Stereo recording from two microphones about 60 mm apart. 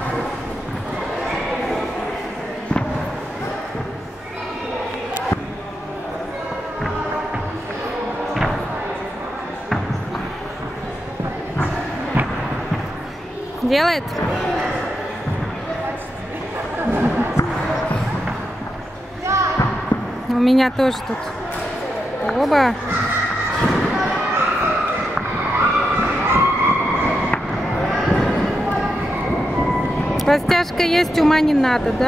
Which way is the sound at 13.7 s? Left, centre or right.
Centre.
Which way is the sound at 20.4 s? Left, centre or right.
Centre.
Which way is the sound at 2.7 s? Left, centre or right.
Left.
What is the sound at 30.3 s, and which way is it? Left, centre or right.
A woman's voice, centre.